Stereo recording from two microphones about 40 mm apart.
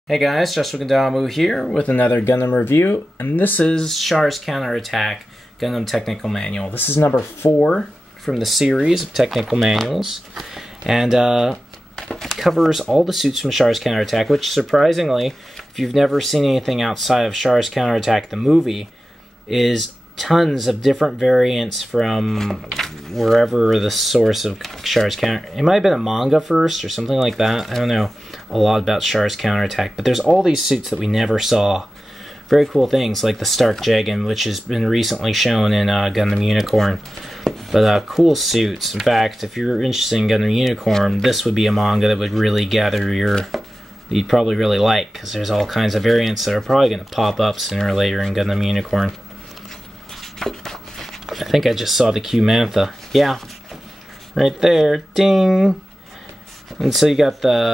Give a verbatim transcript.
Hey guys, Joshua Gadamu here with another Gundam review, and this is Char's Counterattack Gundam Technical Manual. This is number four from the series of technical manuals, and uh, covers all the suits from Char's Counterattack, which surprisingly, if you've never seen anything outside of Char's Counterattack the movie, is tons of different variants from wherever the source of Char's Counter... It might have been a manga first or something like that. I don't know a lot about Char's Counterattack, but there's all these suits that we never saw. Very cool things, like the Stark Jegan, which has been recently shown in uh, Gundam Unicorn. But uh, cool suits. In fact, if you're interested in Gundam Unicorn, this would be a manga that would really gather your... you'd probably really like, because there's all kinds of variants that are probably going to pop up sooner or later in Gundam Unicorn. I think I just saw the Q-Mantha. Yeah. Right there. Ding! And so you got the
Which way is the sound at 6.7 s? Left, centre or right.
Left.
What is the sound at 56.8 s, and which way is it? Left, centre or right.
Speech, centre.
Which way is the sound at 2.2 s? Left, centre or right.
Left.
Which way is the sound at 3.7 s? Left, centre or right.
Centre.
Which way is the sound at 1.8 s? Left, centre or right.
Left.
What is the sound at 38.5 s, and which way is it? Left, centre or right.
Speech, centre.